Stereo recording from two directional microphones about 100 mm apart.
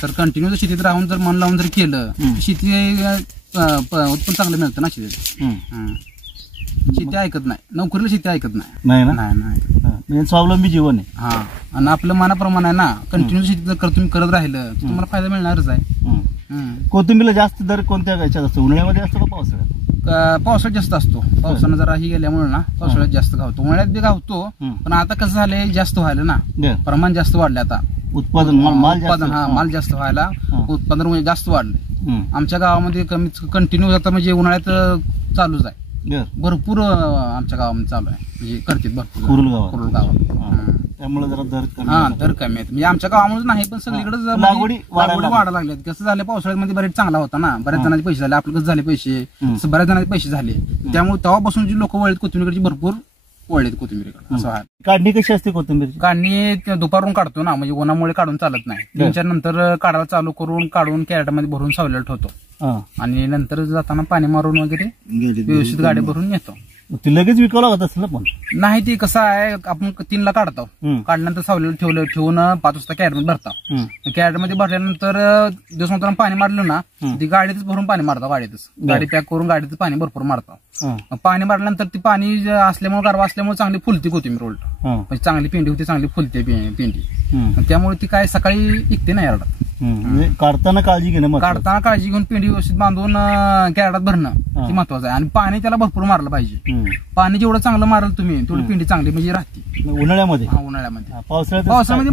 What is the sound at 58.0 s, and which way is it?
A man's voice, 25° right (ahead or behind).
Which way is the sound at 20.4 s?
15° left (ahead or behind).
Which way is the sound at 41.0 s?
25° right (ahead or behind).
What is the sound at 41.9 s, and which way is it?
Speech, 10° left (ahead or behind).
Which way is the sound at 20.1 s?
15° left (ahead or behind).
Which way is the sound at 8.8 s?
5° right (ahead or behind).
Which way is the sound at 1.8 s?
15° right (ahead or behind).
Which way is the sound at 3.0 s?
20° left (ahead or behind).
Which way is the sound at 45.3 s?
10° left (ahead or behind).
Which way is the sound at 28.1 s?
30° right (ahead or behind).